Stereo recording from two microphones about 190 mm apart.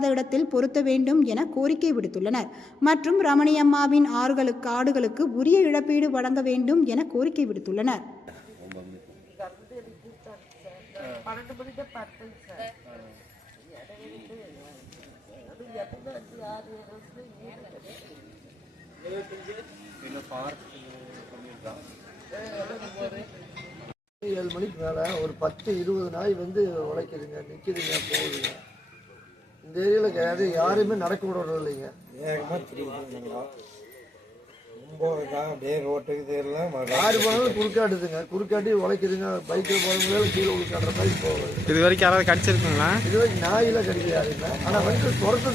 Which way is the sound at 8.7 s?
10° right (ahead or behind).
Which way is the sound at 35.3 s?
15° right (ahead or behind).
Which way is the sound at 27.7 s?
60° right (ahead or behind).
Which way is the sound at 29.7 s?
10° left (ahead or behind).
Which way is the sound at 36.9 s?
10° left (ahead or behind).